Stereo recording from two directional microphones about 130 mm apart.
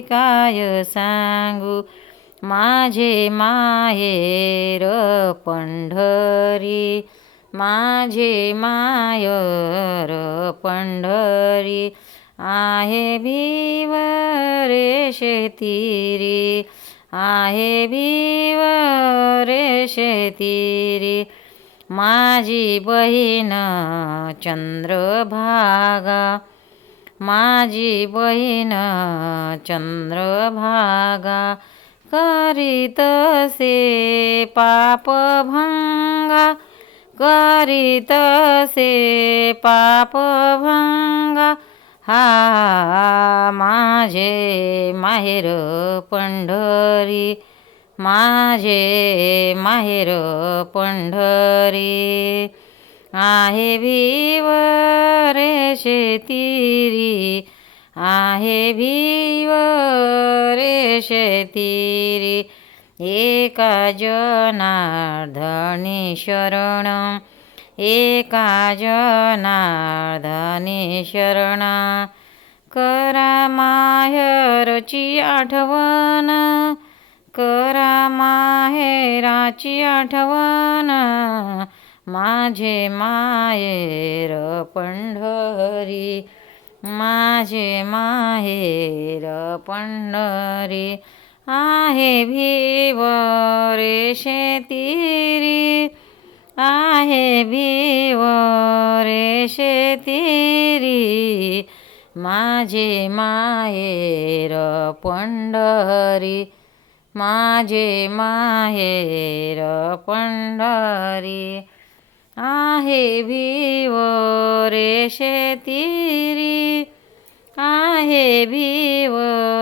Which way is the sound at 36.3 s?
35° left (ahead or behind).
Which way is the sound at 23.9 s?
40° left (ahead or behind).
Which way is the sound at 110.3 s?
20° left (ahead or behind).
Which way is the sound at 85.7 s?
40° left (ahead or behind).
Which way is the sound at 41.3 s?
35° left (ahead or behind).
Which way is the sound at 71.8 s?
40° left (ahead or behind).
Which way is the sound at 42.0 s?
55° left (ahead or behind).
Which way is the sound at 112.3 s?
35° left (ahead or behind).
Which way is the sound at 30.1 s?
35° left (ahead or behind).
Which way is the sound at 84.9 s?
20° left (ahead or behind).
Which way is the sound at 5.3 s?
40° left (ahead or behind).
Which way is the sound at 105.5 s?
30° left (ahead or behind).